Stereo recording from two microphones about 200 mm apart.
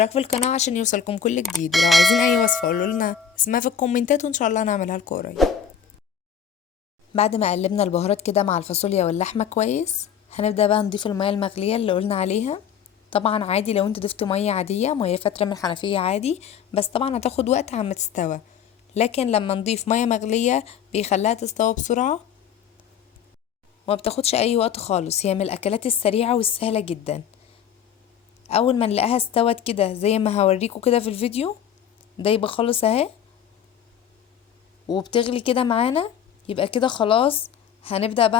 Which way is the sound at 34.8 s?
20° left (ahead or behind).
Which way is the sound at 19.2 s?
30° left (ahead or behind).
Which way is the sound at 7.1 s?
30° left (ahead or behind).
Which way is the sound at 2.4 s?
40° left (ahead or behind).